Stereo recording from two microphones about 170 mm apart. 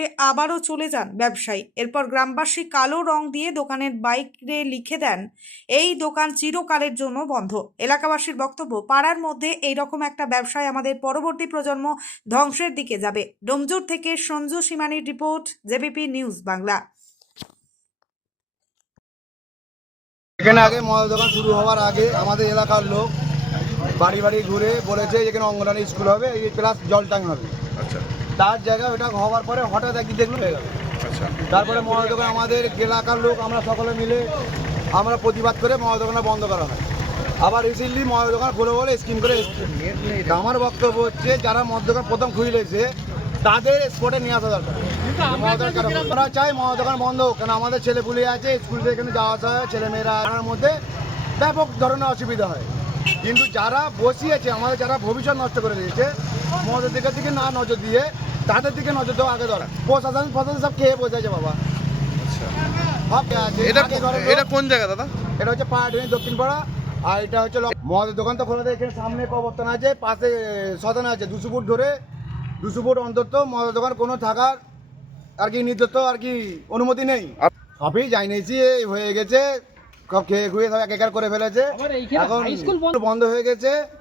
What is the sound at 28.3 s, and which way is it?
Speech, 30° right (ahead or behind).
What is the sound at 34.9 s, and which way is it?
Speech, 25° right (ahead or behind).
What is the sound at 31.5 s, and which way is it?
Speech, 20° right (ahead or behind).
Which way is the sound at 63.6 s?
Centre (ahead or behind).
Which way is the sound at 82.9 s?
25° right (ahead or behind).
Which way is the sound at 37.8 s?
30° right (ahead or behind).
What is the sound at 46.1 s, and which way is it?
Speech, 25° right (ahead or behind).